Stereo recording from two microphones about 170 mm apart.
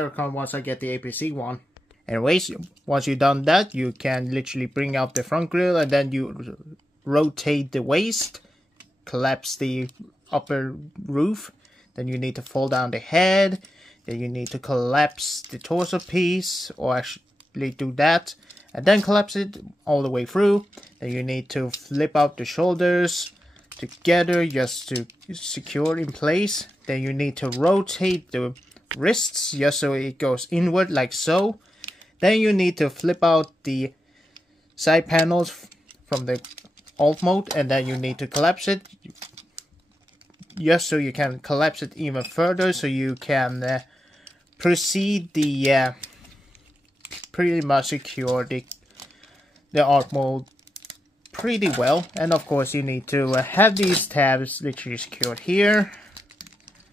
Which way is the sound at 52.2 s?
10° left (ahead or behind).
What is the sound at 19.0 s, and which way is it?
Speech, centre (ahead or behind).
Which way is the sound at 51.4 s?
Centre (ahead or behind).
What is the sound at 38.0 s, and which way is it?
Speech, centre (ahead or behind).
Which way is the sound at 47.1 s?
Centre (ahead or behind).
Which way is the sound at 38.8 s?
35° right (ahead or behind).